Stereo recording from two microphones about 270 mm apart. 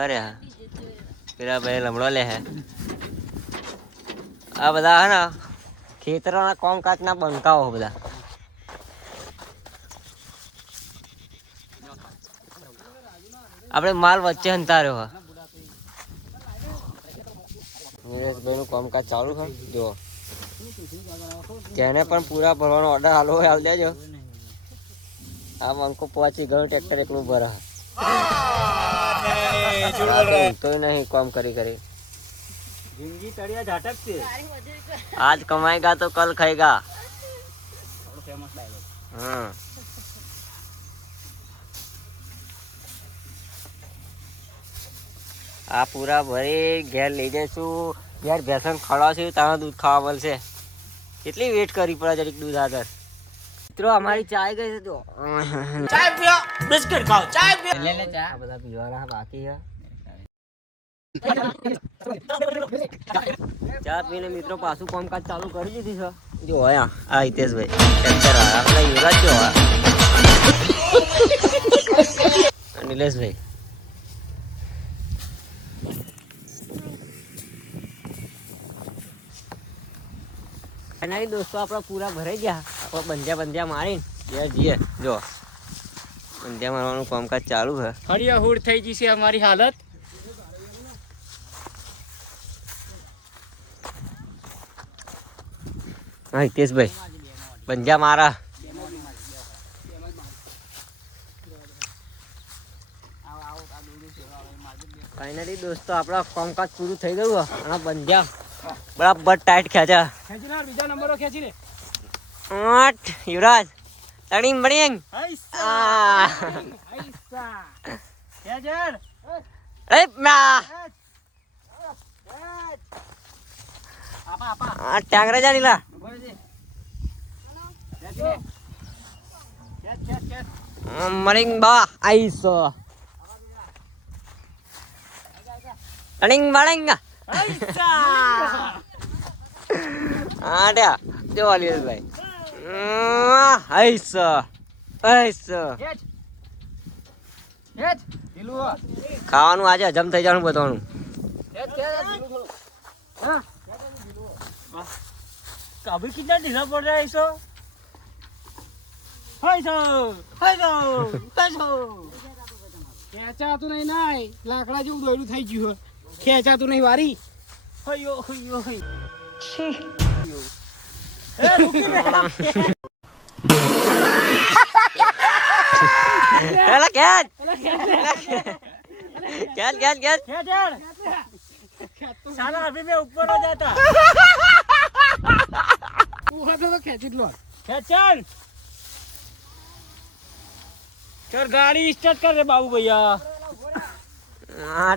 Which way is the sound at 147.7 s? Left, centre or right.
Centre.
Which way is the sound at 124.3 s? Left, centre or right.
Centre.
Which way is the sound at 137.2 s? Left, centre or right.
Centre.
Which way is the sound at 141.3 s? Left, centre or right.
Centre.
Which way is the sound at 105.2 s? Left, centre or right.
Centre.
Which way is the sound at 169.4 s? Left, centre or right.
Centre.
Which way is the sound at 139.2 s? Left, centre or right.
Centre.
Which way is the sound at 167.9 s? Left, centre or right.
Centre.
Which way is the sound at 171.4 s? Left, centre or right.
Centre.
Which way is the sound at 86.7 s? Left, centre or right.
Centre.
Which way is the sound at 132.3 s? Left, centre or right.
Centre.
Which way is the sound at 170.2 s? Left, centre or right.
Centre.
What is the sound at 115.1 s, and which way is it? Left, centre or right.
Speech, centre.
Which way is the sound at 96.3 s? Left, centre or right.
Centre.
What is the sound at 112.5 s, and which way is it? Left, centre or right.
Speech, centre.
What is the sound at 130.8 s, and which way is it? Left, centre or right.
Speech, centre.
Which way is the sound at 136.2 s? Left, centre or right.
Centre.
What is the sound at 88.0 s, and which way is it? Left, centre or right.
Speech, left.